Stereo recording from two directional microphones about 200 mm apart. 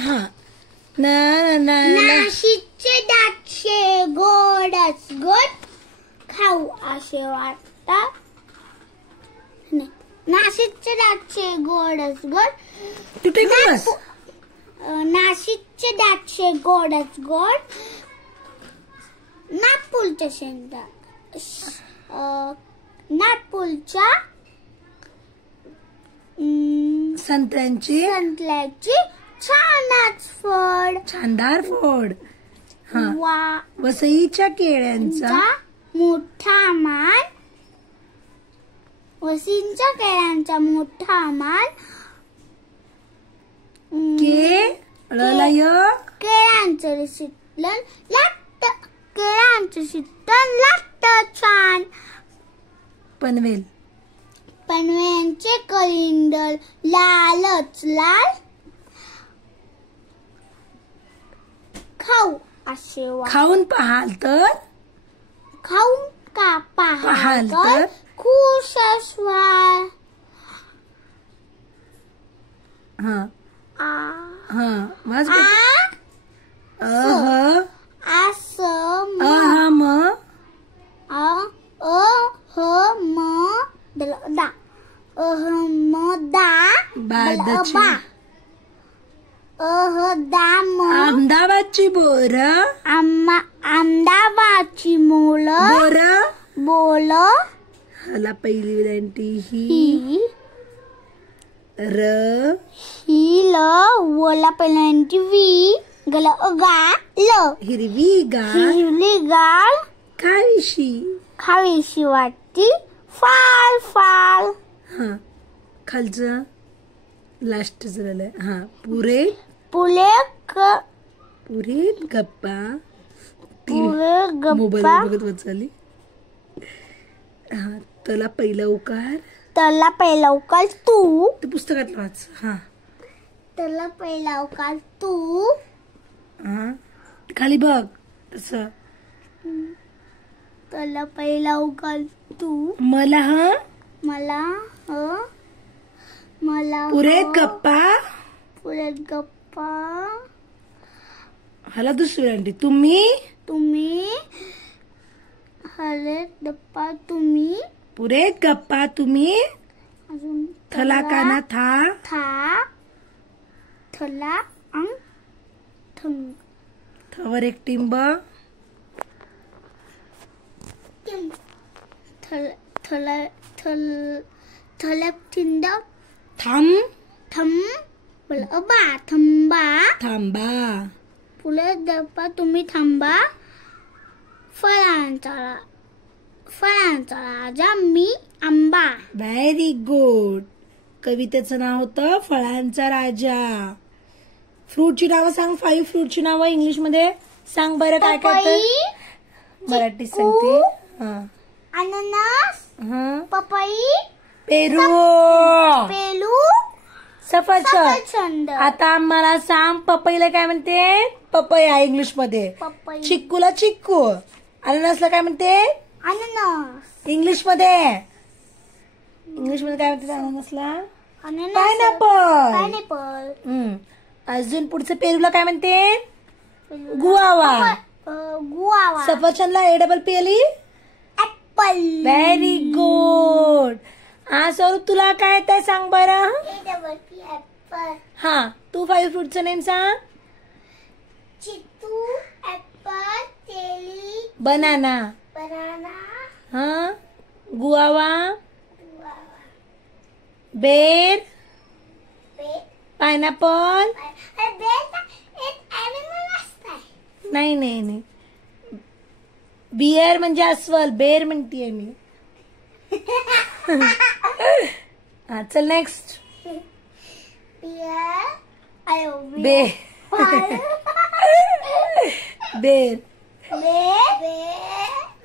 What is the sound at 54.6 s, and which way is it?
Child singing, 20° left (ahead or behind).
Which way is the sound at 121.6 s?
70° right (ahead or behind).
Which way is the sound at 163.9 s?
10° left (ahead or behind).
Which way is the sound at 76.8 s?
60° right (ahead or behind).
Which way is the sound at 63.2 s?
65° right (ahead or behind).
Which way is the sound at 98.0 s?
65° right (ahead or behind).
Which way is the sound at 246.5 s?
20° right (ahead or behind).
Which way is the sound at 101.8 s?
60° right (ahead or behind).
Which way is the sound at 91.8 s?
55° right (ahead or behind).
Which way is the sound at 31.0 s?
60° right (ahead or behind).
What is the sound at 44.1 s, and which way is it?
A child's voice, 60° right (ahead or behind).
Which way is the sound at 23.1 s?
25° left (ahead or behind).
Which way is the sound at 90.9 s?
55° right (ahead or behind).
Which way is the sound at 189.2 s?
40° right (ahead or behind).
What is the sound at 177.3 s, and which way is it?
A child's voice, 50° left (ahead or behind).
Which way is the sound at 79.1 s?
60° right (ahead or behind).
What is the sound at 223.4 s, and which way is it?
A woman's voice, 20° right (ahead or behind).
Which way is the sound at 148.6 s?
15° left (ahead or behind).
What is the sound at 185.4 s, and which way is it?
A child's voice, 50° left (ahead or behind).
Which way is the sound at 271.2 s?
10° right (ahead or behind).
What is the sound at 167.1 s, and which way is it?
Speech, 45° right (ahead or behind).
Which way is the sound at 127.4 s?
70° right (ahead or behind).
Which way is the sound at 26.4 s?
30° left (ahead or behind).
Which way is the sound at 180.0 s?
45° right (ahead or behind).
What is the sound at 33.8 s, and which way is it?
A child's voice, 60° right (ahead or behind).